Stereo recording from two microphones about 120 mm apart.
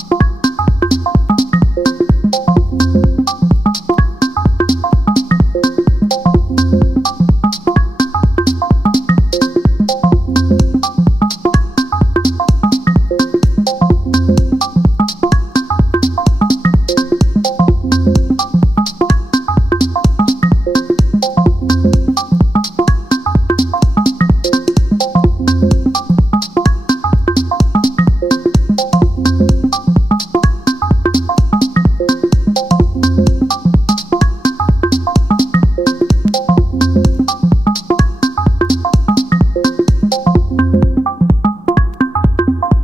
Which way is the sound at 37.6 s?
25° left (ahead or behind).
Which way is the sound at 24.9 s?
35° left (ahead or behind).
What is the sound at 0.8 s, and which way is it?
Music, 35° left (ahead or behind).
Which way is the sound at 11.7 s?
35° left (ahead or behind).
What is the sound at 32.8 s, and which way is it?
Music, 35° left (ahead or behind).